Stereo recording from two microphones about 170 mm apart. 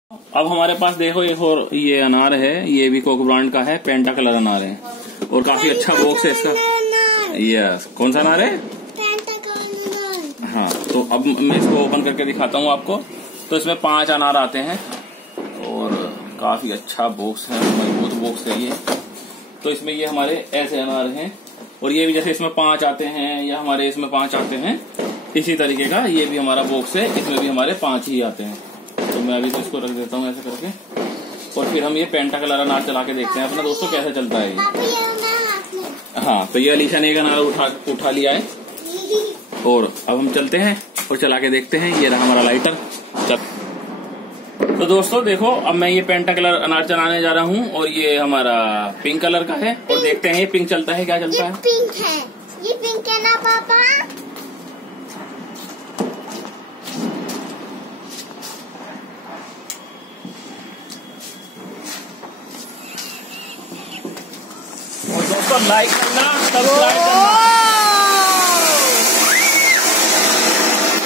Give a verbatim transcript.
अब हमारे पास देखो ये और ये अनार है, ये भी कोक ब्रांड का है, पेंटा कलर अनार है और काफी अच्छा बॉक्स है इसका। यस, कौन सा अनार है? पेंटा कलर। हाँ, तो अब मैं इसको ओपन करके दिखाता हूँ आपको। तो इसमें पांच अनार आते हैं और काफी अच्छा बॉक्स है, मजबूत बॉक्स है ये। तो इसमें ये हमारे ऐसे अनार हैं और ये भी जैसे इसमें पांच आते हैं या हमारे इसमें पांच आते हैं, इसी तरीके का ये भी हमारा बॉक्स है, इसमें भी हमारे पांच ही आते हैं। तो मैं अभी तो इसको रख देता हूँ ऐसे करके और फिर हम ये पेंटा कलर अनार चला के देखते हैं अपना दोस्तों कैसे चलता है ये। हाँ, तो ये अलीशा ने एक अनार उठा उठा लिया है और अब हम चलते हैं और चला के देखते हैं। ये रहा हमारा लाइटर। तो दोस्तों देखो, अब मैं ये पेंटा कलर अनार चलाने जा रहा हूँ और ये हमारा पिंक कलर का है और देखते हैं ये पिंक चलता है क्या चलता है। पिंक है, ये पिंक है ना पापा? और दोस्तों लाइक करना, सब्सक्राइब करना।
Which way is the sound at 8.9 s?
35° right (ahead or behind).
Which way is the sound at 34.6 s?
25° right (ahead or behind).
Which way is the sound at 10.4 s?
65° left (ahead or behind).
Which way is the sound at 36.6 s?
60° left (ahead or behind).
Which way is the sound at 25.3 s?
55° left (ahead or behind).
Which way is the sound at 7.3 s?
60° left (ahead or behind).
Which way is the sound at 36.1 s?
45° left (ahead or behind).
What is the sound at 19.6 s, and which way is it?
Speech, 35° left (ahead or behind).